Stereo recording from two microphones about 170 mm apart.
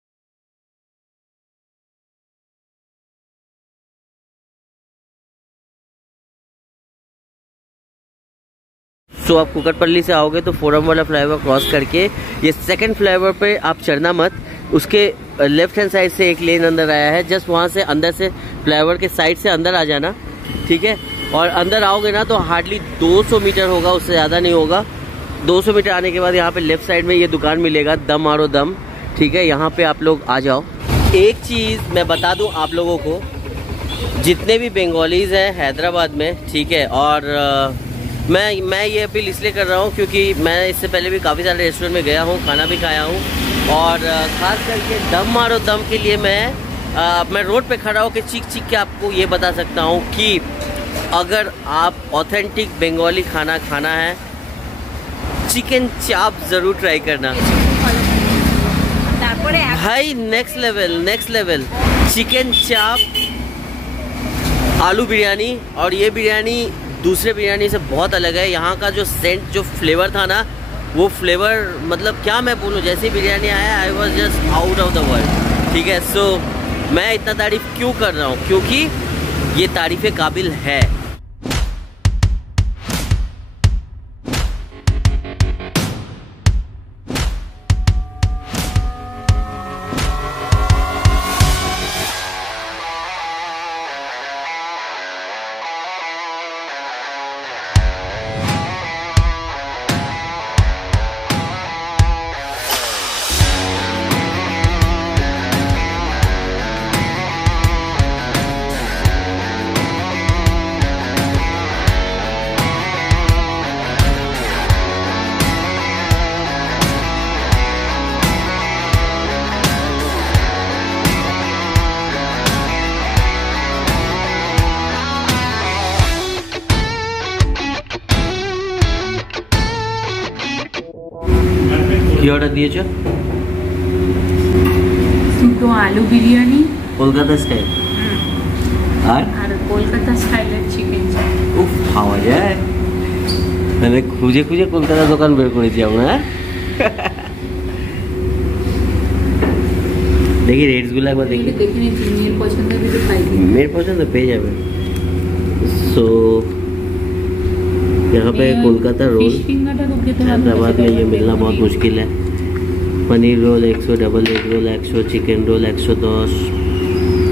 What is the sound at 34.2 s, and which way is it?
Speech, centre (ahead or behind).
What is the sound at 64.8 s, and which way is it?
Speech, centre (ahead or behind).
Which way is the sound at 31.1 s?
5° left (ahead or behind).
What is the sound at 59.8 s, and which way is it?
Speech, centre (ahead or behind).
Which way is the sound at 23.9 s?
25° right (ahead or behind).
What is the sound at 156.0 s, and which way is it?
Speech, 10° right (ahead or behind).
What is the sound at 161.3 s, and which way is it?
Speech, 10° right (ahead or behind).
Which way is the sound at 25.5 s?
Centre (ahead or behind).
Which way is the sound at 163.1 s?
10° right (ahead or behind).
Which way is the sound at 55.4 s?
Centre (ahead or behind).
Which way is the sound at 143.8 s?
5° right (ahead or behind).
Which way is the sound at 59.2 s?
15° right (ahead or behind).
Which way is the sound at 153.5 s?
10° right (ahead or behind).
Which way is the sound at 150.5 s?
10° right (ahead or behind).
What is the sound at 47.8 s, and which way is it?
Speech, centre (ahead or behind).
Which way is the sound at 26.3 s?
10° right (ahead or behind).